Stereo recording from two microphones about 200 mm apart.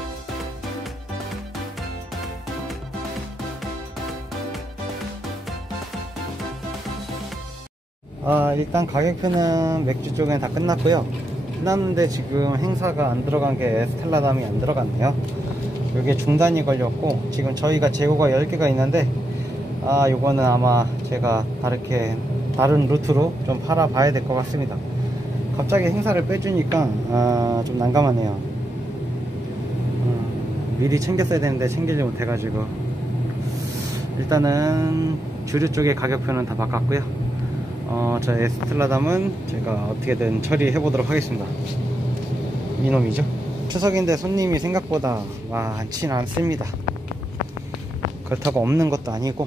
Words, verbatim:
아, 일단 가격표는 맥주 쪽에는 다 끝났고요. 끝났는데 지금 행사가 안 들어간 게 에스텔라담이 안 들어갔네요. 이게 중단이 걸렸고, 지금 저희가 재고가 열 개가 있는데, 아, 요거는 아마 제가 다르게 다른 루트로 좀 팔아 봐야 될 것 같습니다. 갑자기 행사를 빼주니까 아, 좀 난감하네요. 음, 미리 챙겼어야 되는데 챙기지 못해가지고, 일단은 주류 쪽의 가격표는 다 바꿨고요. 어, 저 에스텔라담은 제가 어떻게든 처리해 보도록 하겠습니다. 이놈이죠. 추석인데 손님이 생각보다 많진 않습니다. 그렇다고 없는 것도 아니고,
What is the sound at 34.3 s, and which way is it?
Speech, 15° right (ahead or behind).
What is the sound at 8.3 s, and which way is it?
Speech, 10° right (ahead or behind).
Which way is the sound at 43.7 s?
20° right (ahead or behind).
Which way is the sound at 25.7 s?
15° right (ahead or behind).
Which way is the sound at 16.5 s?
15° right (ahead or behind).